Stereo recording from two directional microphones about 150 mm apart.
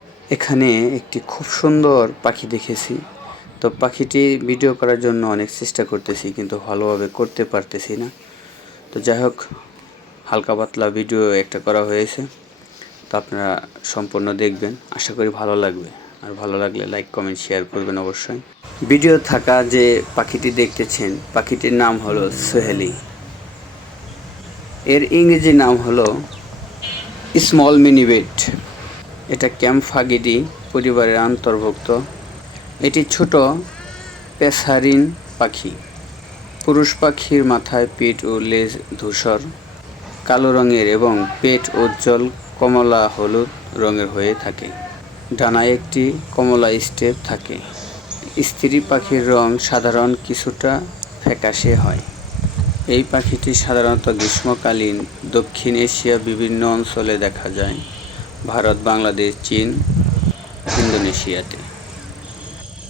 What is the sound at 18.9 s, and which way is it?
Speech, 20° left (ahead or behind).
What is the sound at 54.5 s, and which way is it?
Speech, 35° left (ahead or behind).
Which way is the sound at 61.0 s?
35° left (ahead or behind).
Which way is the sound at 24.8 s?
20° left (ahead or behind).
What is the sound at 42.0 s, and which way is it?
Speech, 30° left (ahead or behind).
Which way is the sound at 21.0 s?
20° left (ahead or behind).